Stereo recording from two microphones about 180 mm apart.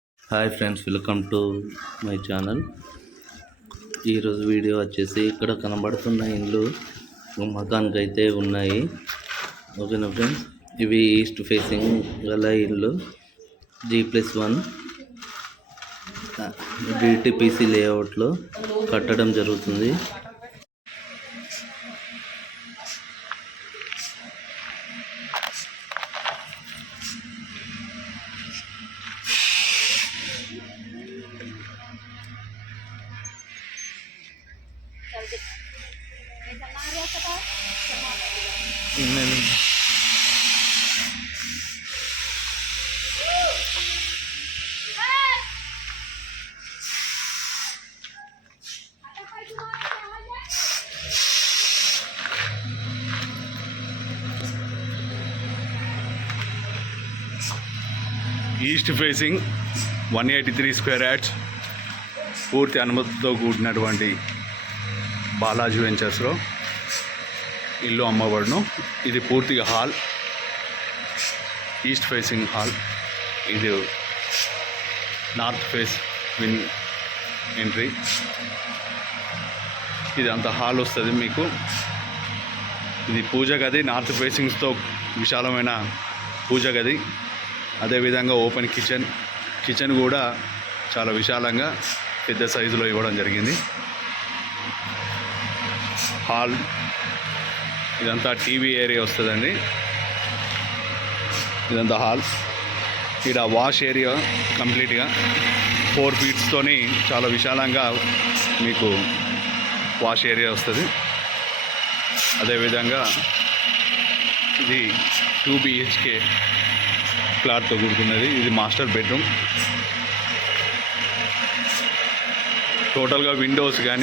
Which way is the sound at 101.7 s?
35° left (ahead or behind).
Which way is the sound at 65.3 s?
10° left (ahead or behind).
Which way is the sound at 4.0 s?
10° right (ahead or behind).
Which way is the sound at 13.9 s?
5° left (ahead or behind).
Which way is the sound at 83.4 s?
10° left (ahead or behind).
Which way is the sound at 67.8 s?
20° left (ahead or behind).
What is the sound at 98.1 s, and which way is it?
Speech, 10° left (ahead or behind).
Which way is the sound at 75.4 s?
5° left (ahead or behind).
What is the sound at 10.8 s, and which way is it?
Speech, 5° left (ahead or behind).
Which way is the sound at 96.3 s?
10° left (ahead or behind).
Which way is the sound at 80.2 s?
5° left (ahead or behind).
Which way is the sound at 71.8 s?
15° left (ahead or behind).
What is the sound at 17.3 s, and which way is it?
Speech, centre (ahead or behind).